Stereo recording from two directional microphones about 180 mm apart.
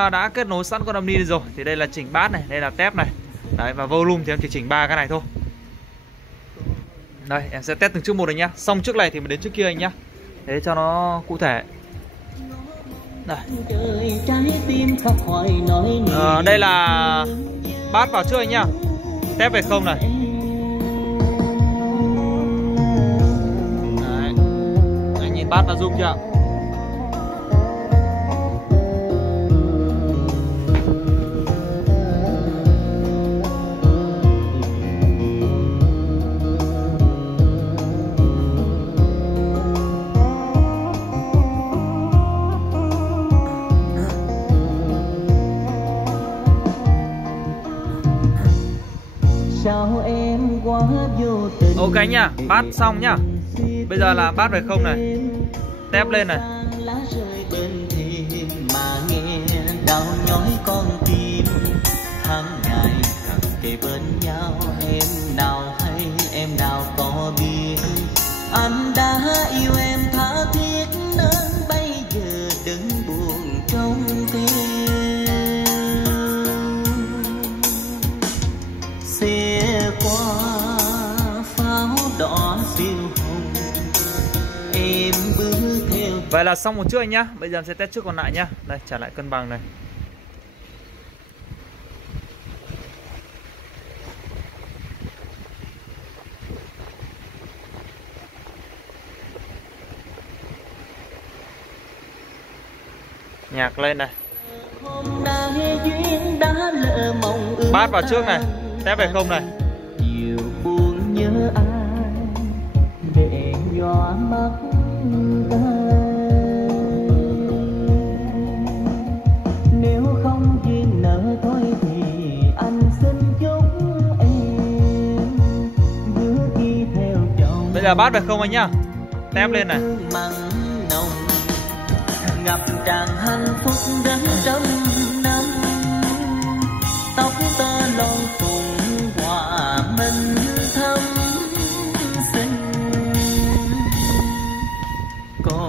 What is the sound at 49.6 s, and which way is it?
Music, 20° left (ahead or behind).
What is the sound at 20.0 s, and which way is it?
Music, 40° left (ahead or behind).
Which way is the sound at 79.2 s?
15° left (ahead or behind).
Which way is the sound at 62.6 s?
15° left (ahead or behind).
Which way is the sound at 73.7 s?
15° left (ahead or behind).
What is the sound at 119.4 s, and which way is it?
Music, 15° left (ahead or behind).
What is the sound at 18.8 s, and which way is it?
Music, 40° left (ahead or behind).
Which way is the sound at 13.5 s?
30° left (ahead or behind).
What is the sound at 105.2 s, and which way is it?
Music, 10° right (ahead or behind).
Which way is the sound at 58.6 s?
20° left (ahead or behind).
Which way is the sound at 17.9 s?
Centre (ahead or behind).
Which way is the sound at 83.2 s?
15° left (ahead or behind).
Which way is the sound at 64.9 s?
15° left (ahead or behind).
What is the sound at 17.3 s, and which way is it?
Music, 40° left (ahead or behind).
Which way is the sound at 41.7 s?
20° left (ahead or behind).